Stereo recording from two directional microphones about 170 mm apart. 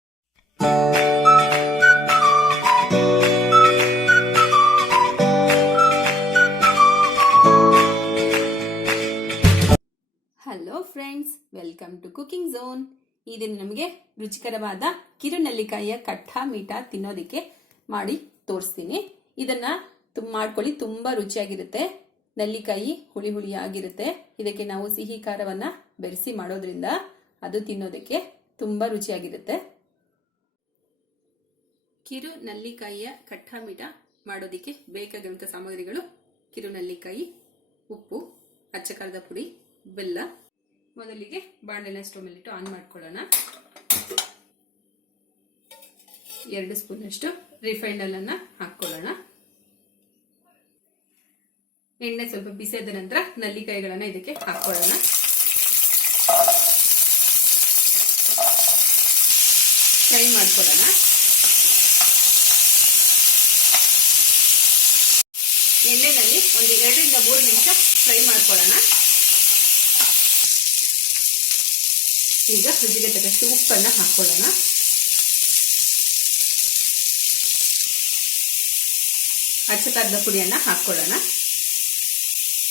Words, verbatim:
Hello friends, welcome to cooking zone. ಇದನ್ನು ನಮಗೆ ರುಚಿಕರವಾದ ಕಿರುನೆಲ್ಲಿಕಾಯಿಯ ಕಟ್ಟಾ ಮೀಠಾ ತಿನ್ನೋದಕ್ಕೆ ಮಾಡಿ ತೋರಿಸ್ತೀನಿ. ಇದನ್ನ ಮಾಡ್ಕೊಳ್ಳಿ, ತುಂಬಾ ರುಚಿಯಾಗಿರುತ್ತೆ. ನೆಲ್ಲಿಕಾಯಿ ಹುಳಿ ಹುಳಿಯಾಗಿರುತ್ತೆ. ಇದಕ್ಕೆ ನಾವು ಸಿಹಿ ಖಾರವನ್ನ ಬೆರೆಸಿ ಮಾಡೋದ್ರಿಂದ ಅದು ತಿನ್ನೋದಕ್ಕೆ ತುಂಬಾ ರುಚಿಯಾಗಿರುತ್ತೆ. ಕಿರು ನೆಲ್ಲಿಕಾಯಿಯ ಕಟ್ಟಾ ಮೀಠಾ ಮಾಡೋದಕ್ಕೆ ಬೇಕಾಗಿರುವಂತಹ ಸಾಮಗ್ರಿಗಳು: ಕಿರು ನೆಲ್ಲಿಕಾಯಿ, ಉಪ್ಪು, ಅಚ್ಚ ಖಾರದ ಪುಡಿ, ಬೆಲ್ಲ. ಮೊದಲಿಗೆ ಬಾಣಲೆನ ಸ್ಟವ್ ಮೇಲಿಟ್ಟು ಆನ್ ಮಾಡ್ಕೊಳ್ಳೋಣ. ಎರಡು ಸ್ಪೂನ್ ಅಷ್ಟು ರಿಫೈಂಡ್ ಆಯಿಲ್ ಹಾಕೊಳ್ಳೋಣ. ಎಣ್ಣೆ ಸ್ವಲ್ಪ ಬಿಸಿಯಾದ ನಂತರ ನೆಲ್ಲಿಕಾಯಿಗಳನ್ನ ಇದಕ್ಕೆ ಹಾಕೊಳ್ಳೋಣ. ಫ್ರೈ ಮಾಡ್ಕೊಳ್ಳೋಣ. ಎಣ್ಣೆನಲ್ಲಿ ಒಂದು ಎರಡರಿಂದ ಮೂರು ನಿಮಿಷ ಫ್ರೈ ಮಾಡ್ಕೊಳ್ಳೋಣ. ಈಗ ರುಚಿಗೆ ತಕ್ಕಷ್ಟು ಉಪ್ಪನ್ನ ಹಾಕೊಳ್ಳೋಣ. ಅಚ್ಚ ಖಾರದ ಪುಡಿಯನ್ನ ಹಾಕೊಳ್ಳೋಣ.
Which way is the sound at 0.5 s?
Centre (ahead or behind).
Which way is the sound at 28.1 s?
30° left (ahead or behind).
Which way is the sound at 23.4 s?
30° left (ahead or behind).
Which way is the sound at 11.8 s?
Centre (ahead or behind).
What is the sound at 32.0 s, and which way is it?
A woman's voice, 60° right (ahead or behind).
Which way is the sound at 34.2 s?
55° right (ahead or behind).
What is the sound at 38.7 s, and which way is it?
A woman's voice, 55° right (ahead or behind).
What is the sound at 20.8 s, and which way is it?
Speech, 30° left (ahead or behind).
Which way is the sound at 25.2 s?
30° left (ahead or behind).